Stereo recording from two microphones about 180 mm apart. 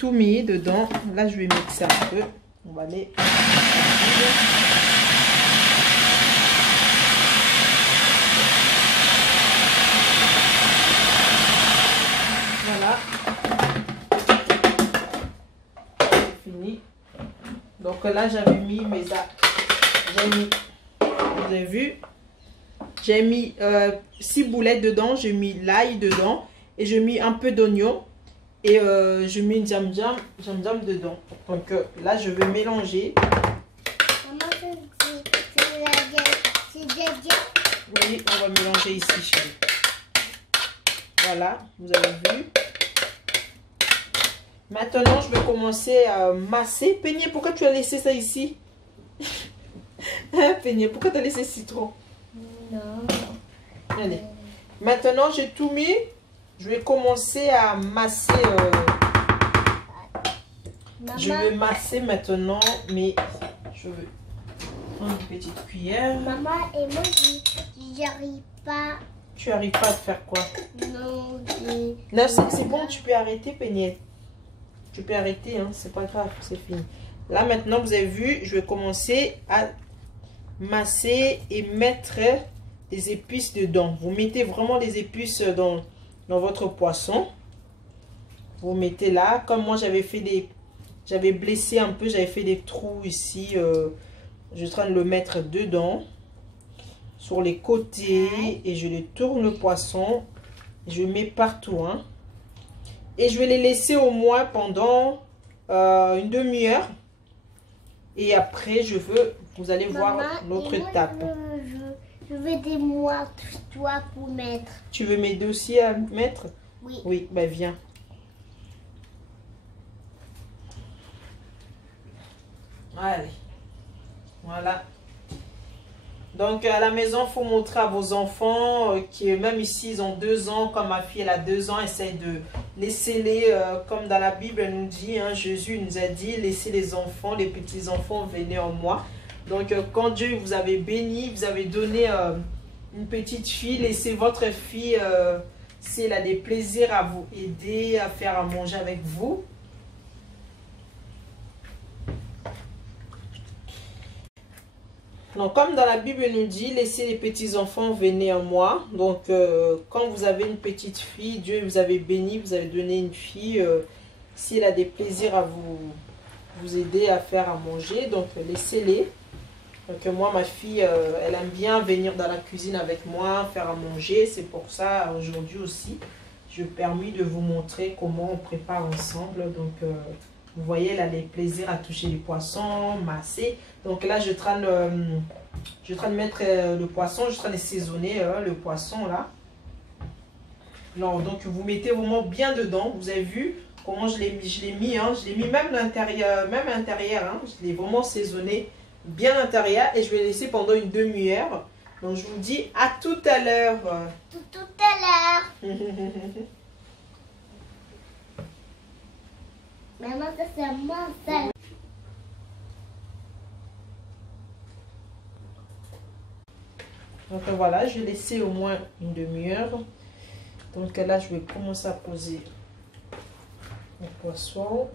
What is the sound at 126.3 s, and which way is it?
Speech, 10° left (ahead or behind).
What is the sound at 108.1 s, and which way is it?
Speech, 40° left (ahead or behind).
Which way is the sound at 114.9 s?
30° left (ahead or behind).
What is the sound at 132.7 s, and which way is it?
Speech, 15° left (ahead or behind).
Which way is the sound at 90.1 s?
35° left (ahead or behind).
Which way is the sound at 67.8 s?
Centre (ahead or behind).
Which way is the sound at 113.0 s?
10° left (ahead or behind).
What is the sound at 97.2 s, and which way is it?
Speech, 35° left (ahead or behind).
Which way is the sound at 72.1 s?
20° left (ahead or behind).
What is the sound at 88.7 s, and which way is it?
Speech, 35° left (ahead or behind).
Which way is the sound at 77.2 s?
40° left (ahead or behind).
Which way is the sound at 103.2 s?
35° left (ahead or behind).